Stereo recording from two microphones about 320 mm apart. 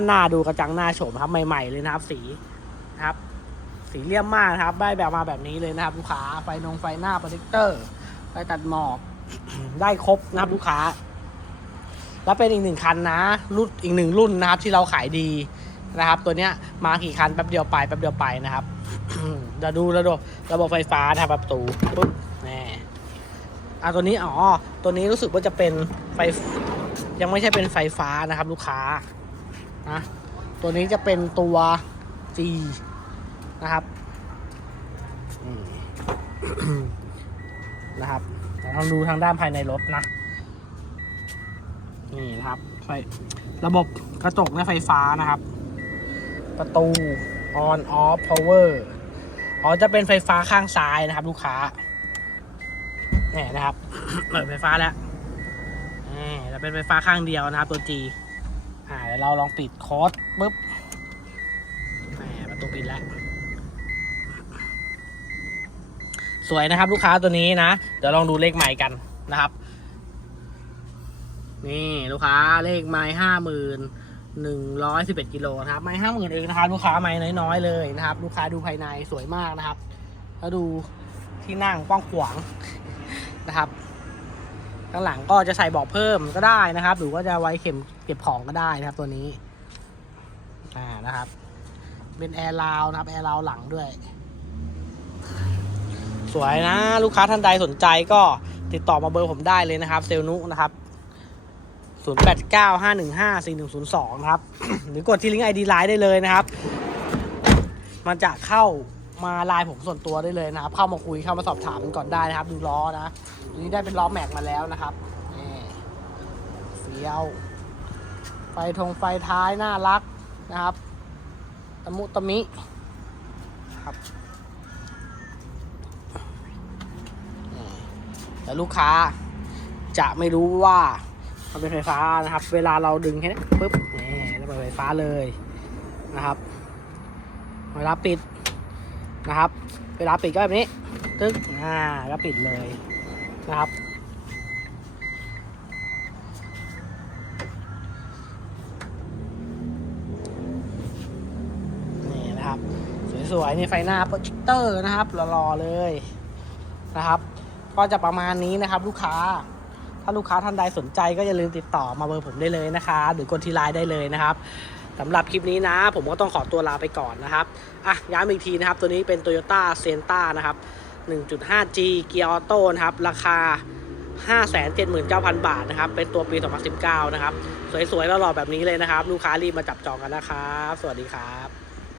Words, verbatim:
หน้าดูกระจังหน้าโฉมครับใหม่ๆเลยนะครับสีนะครับสีเลี่ยมมากนะครับได้แบบมาแบบนี้เลยนะครับลูกค้าไฟนงไฟหน้าโปรเจคเตอร์ไฟตัดหมอก ได้ครบนะครับลูกค้าแล้วเป็นอีกหนึ่งคันนะรุ่นอีกหนึ่งรุ่นนะครับที่เราขายดีนะครับตัวเนี้ยมากี่คันแป๊บเดียวไปแป๊บเดียวไปนะครับ เดี๋ยวดูแล้วดูระบบไฟฟ้าทำประตูปุ๊บแน่อ่ะตัวนี้อ๋อตัวนี้รู้สึกว่าจะเป็นไฟยังไม่ใช่เป็นไฟฟ้านะครับลูกค้านะตัวนี้จะเป็นตัว G นะครับนะครับลองดูทางด้านภายในรถนะนี่นะครับไฟระบบกระจกและไฟฟ้านะครับประตู on off power อ๋อจะเป็นไฟฟ้าข้างซ้ายนะครับลูกค้านี่นะครับเปิดไฟฟ้าแล้วนี่จะเป็นไฟฟ้าข้างเดียวนะครับตัว G อ่าเดี๋ยวเราลองปิดโค้ดปุ๊บนี่ประตูปิดแล้วสวยนะครับลูกค้าตัวนี้นะเดี๋ยวลองดูเลขไมล์กันนะครับนี่ลูกค้าเลขไมล์ห้าหมื่นหนึ่งร้อยสิบเอ็ดกิโลนะครับไมล์ห้าหมื่นเองนะครับลูกค้าไมล์น้อยๆเลยนะครับลูกค้าดูภายในสวยมากนะครับแล้วดูที่นั่งกว้างขวางนะครับข้างหลังก็จะใส่เบาะเพิ่มก็ได้นะครับหรือว่าจะไว้เข็มเก็บของก็ได้นะครับตัวนี้อ่านะครับเป็นแอร์ราวนะครับแอร์ราวหลังด้วยสวยนะลูกค้าท่านใดสนใจก็ติดต่อมาเบอร์ผมได้เลยนะครับเซลนุนะครับศูนย์ แปด เก้า ห้า หนึ่ง ห้า สี่ หนึ่ง ศูนย์ สองนะครับ หรือกดที่ลิงก์ ไอ ดี ไลน์ได้เลยนะครับมันจะเข้ามาไลน์ผมส่วนตัวได้เลยนะครับเข้ามาคุยเข้ามาสอบถามกันก่อนได้นะครับดูล้อนะอันนี้ได้เป็นล้อแม็กมาแล้วนะครับนี่เฟี้ยวไฟทงไฟท้ายน่ารักนะครับตะมุตะมิครับแต่ลูกค้าจะไม่รู้ว่ามันเป็นไฟฟ้านะครับเวลาเราดึงแค่นี้ปุ๊บนี่แล้วเป็นไฟฟ้าเลยนะครับเวลาปิดนะครับเวลาปิดก็แบบนี้ตึ๊กอ่าแล้วปิดเลยนะครับนี่นะครับสวยๆนี่ไฟหน้าโปรเจคเตอร์นะครับหล่อๆเลยนะครับก็จะประมาณนี้นะครับลูกค้าถ้าลูกค้าท่านใดสนใจก็อย่าลืมติดต่อมาเบอร์ผมได้เลยนะคะหรือกดที่ไลน์ได้เลยนะครับสำหรับคลิปนี้นะผมก็ต้องขอตัวลาไปก่อนนะครับอ่ะย้ำอีกทีนะครับตัวนี้เป็น Toyota Sienna นะครับ หนึ่งจุดห้า จี เกียร์ออโต้นะครับราคา ห้าแสนเจ็ดหมื่นเก้าพัน บาทนะครับเป็นตัวปีสองพันสิบเก้านะครับสวยๆแล้วหล่อแบบนี้เลยนะครับลูกค้ารีบมาจับจองกันนะครับสวัสดีครับ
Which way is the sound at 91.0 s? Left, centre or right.
Centre.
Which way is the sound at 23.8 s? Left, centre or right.
Centre.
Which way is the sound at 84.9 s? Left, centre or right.
Centre.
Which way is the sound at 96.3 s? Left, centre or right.
Centre.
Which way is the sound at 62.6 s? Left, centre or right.
Centre.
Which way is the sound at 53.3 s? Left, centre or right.
Centre.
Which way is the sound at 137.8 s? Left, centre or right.
Centre.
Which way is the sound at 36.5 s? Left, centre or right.
Centre.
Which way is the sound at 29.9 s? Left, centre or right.
Centre.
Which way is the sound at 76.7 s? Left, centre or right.
Centre.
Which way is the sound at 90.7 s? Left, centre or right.
Centre.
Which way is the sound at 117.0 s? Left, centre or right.
Centre.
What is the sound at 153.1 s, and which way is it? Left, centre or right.
A man's voice, centre.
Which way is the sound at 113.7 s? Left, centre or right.
Centre.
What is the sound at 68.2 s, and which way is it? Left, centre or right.
Speech, centre.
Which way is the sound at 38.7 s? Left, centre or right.
Centre.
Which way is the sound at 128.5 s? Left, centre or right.
Centre.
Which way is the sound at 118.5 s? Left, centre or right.
Centre.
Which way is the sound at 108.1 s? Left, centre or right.
Centre.